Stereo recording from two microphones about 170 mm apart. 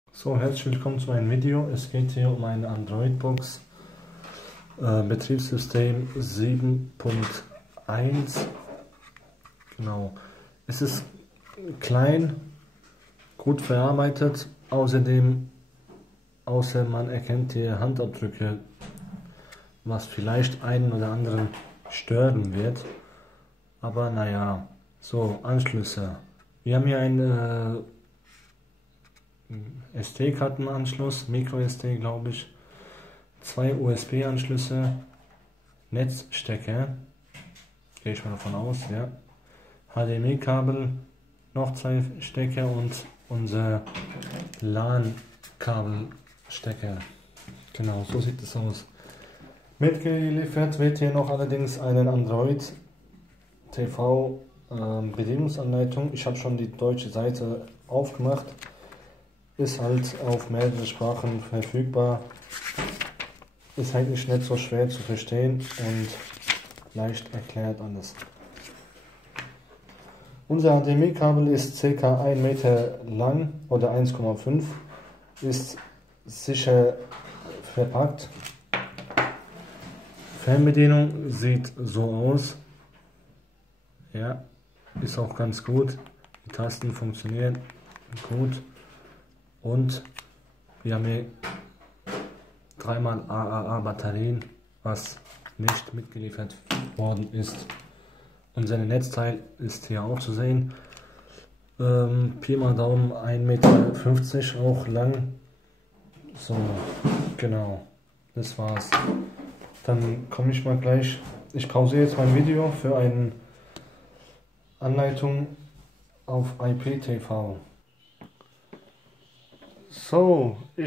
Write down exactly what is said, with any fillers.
So, herzlich willkommen zu meinem Video. Es geht hier um eine Android-Box äh, Betriebssystem sieben Punkt eins. Genau. Es ist klein, gut verarbeitet. Außerdem, außer man erkennt hier Handabdrücke, was vielleicht einen oder anderen stören wird. Aber naja, so Anschlüsse. Wir haben hier einen äh, S D-Kartenanschluss, Micro S D glaube ich, zwei U S B-Anschlüsse, Netzstecker, gehe ich mal davon aus, ja, H D M I-Kabel, noch zwei Stecker und unser LAN-Kabelstecker. Genau, so sieht es aus. Mitgeliefert wird hier noch allerdings eine Android T V äh, Bedienungsanleitung. Ich habe schon die deutsche Seite aufgemacht. Ist halt auf mehrere Sprachen verfügbar. Ist eigentlich nicht so schwer zu verstehen und leicht erklärt alles. Unser H D M I-Kabel ist ca. ein Meter lang oder eins Komma fünf. Ist sicher verpackt. Fernbedienung sieht so aus. Ja, ist auch ganz gut. Die Tasten funktionieren gut. Und wir haben hier dreimal A A A Batterien, was nicht mitgeliefert worden ist. Unser Netzteil ist hier auch zu sehen. Ähm, Pi mal Daumen ein Meter fünfzig auch lang. So, genau. Das war's. Dann komme ich mal gleich. Ich pausiere jetzt mein Video für eine Anleitung auf I P T V. So, ich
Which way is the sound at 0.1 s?
10° left (ahead or behind).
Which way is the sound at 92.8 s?
15° left (ahead or behind).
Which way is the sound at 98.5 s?
25° left (ahead or behind).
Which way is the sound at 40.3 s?
15° left (ahead or behind).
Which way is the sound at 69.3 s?
Centre (ahead or behind).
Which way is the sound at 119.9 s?
5° left (ahead or behind).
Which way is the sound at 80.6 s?
15° left (ahead or behind).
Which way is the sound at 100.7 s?
15° left (ahead or behind).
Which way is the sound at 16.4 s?
20° left (ahead or behind).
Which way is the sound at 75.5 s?
20° left (ahead or behind).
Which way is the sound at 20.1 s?
20° left (ahead or behind).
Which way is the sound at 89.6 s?
20° left (ahead or behind).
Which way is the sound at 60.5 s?
20° left (ahead or behind).